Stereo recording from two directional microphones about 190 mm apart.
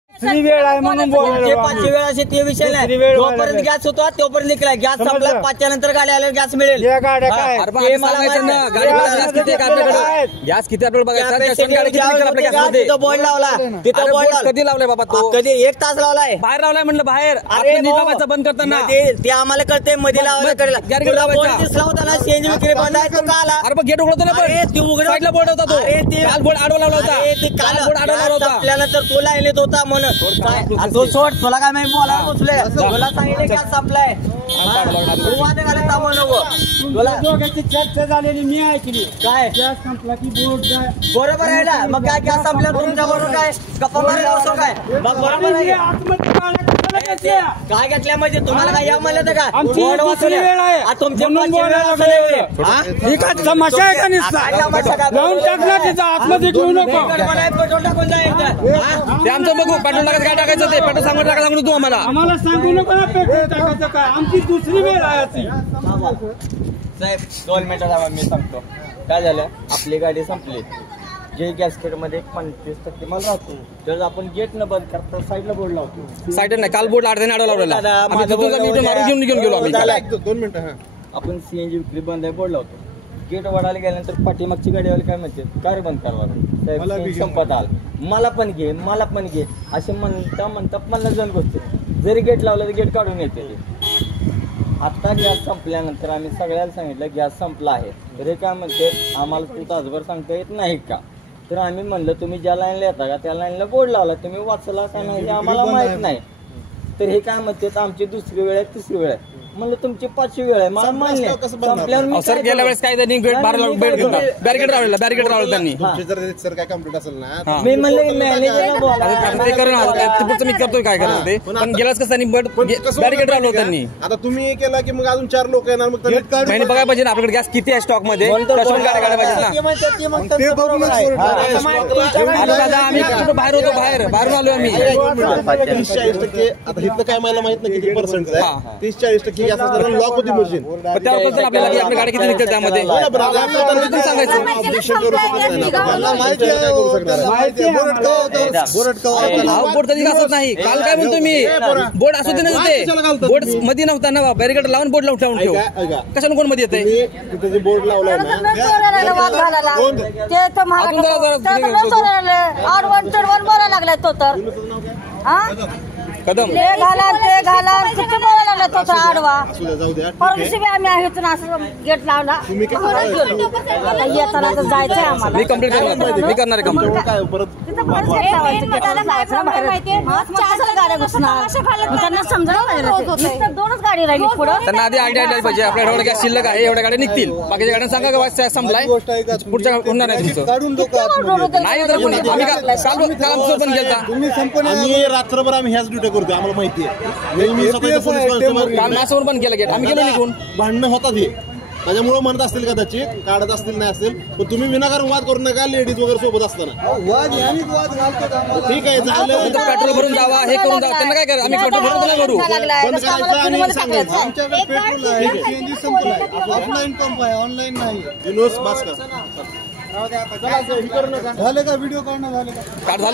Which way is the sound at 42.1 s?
20° left (ahead or behind).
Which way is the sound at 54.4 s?
10° left (ahead or behind).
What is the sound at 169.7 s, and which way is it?
Speech, 40° left (ahead or behind).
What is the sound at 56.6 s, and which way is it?
A man's voice, 30° left (ahead or behind).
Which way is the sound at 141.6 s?
55° left (ahead or behind).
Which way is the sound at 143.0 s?
35° left (ahead or behind).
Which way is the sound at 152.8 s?
30° left (ahead or behind).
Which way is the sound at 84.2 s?
30° left (ahead or behind).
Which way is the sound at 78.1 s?
55° left (ahead or behind).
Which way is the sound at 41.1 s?
10° left (ahead or behind).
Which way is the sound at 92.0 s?
30° left (ahead or behind).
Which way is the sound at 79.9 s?
25° left (ahead or behind).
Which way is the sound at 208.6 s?
35° left (ahead or behind).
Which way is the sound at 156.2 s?
45° left (ahead or behind).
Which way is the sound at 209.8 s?
55° left (ahead or behind).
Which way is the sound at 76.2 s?
55° left (ahead or behind).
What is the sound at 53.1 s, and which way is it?
A man's voice, 50° left (ahead or behind).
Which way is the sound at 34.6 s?
45° left (ahead or behind).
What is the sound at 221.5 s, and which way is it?
Speech, 25° left (ahead or behind).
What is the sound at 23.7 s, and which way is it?
Speech, 60° left (ahead or behind).